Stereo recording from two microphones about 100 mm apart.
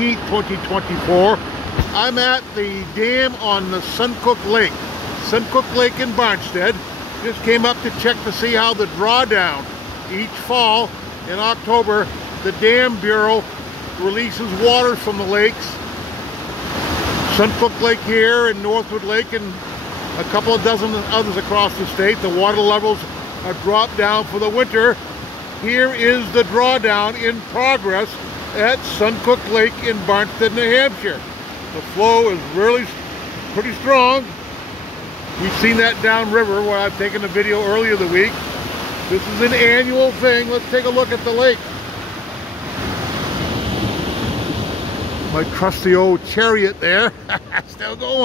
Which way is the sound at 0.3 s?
10° left (ahead or behind).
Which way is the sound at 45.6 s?
30° left (ahead or behind).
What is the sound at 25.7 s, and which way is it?
Speech, 15° left (ahead or behind).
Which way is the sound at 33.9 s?
Centre (ahead or behind).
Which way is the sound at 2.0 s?
30° left (ahead or behind).